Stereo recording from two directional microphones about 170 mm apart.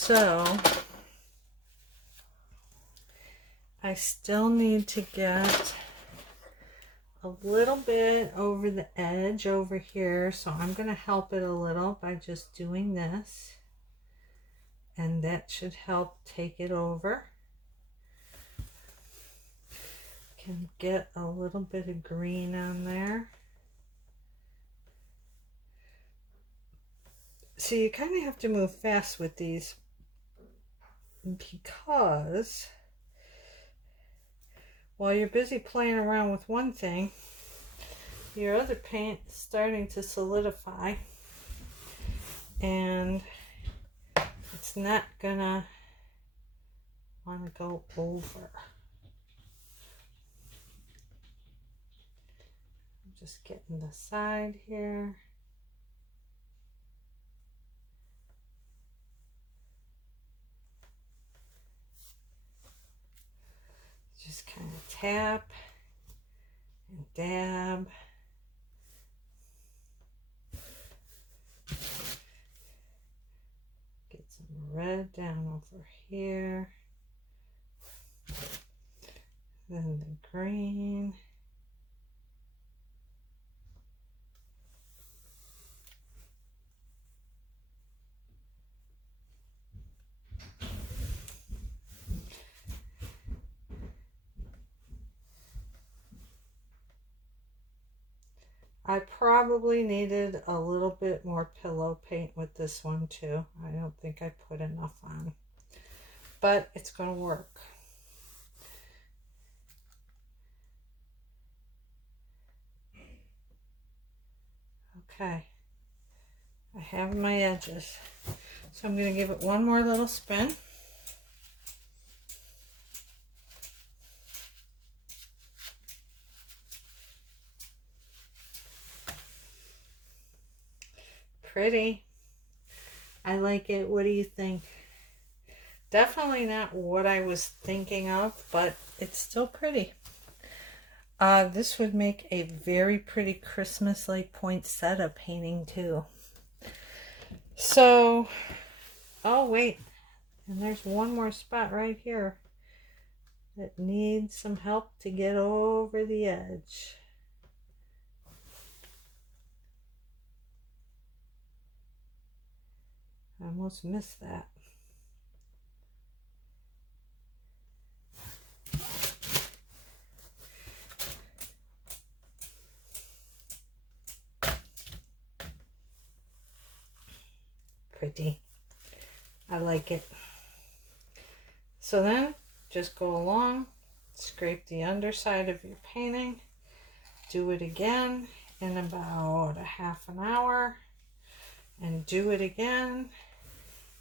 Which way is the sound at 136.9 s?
45° right (ahead or behind).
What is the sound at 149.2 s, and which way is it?
Speech, 40° right (ahead or behind).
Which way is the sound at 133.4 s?
50° right (ahead or behind).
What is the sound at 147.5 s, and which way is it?
Speech, 20° right (ahead or behind).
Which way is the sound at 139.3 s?
25° right (ahead or behind).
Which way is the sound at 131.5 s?
50° right (ahead or behind).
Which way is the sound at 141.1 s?
20° right (ahead or behind).